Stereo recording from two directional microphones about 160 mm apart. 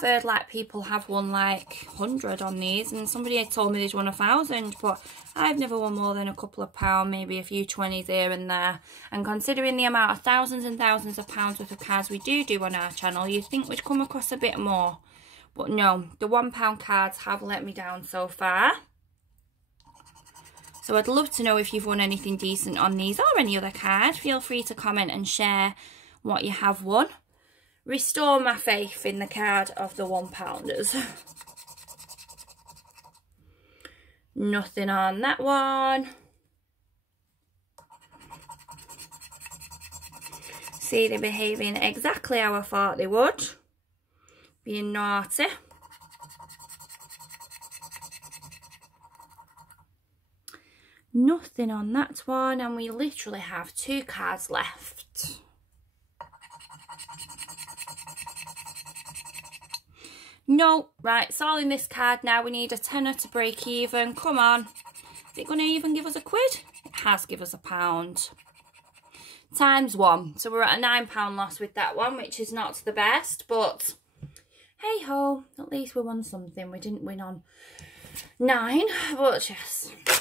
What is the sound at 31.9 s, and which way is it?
Scratch, centre (ahead or behind).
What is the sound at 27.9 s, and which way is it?
Speech, 5° right (ahead or behind).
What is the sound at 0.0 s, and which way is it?
A woman's voice, 20° right (ahead or behind).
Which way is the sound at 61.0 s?
15° right (ahead or behind).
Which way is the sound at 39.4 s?
10° left (ahead or behind).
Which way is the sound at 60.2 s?
35° right (ahead or behind).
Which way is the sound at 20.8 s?
45° right (ahead or behind).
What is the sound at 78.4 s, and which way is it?
A woman's voice, 5° left (ahead or behind).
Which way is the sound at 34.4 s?
5° right (ahead or behind).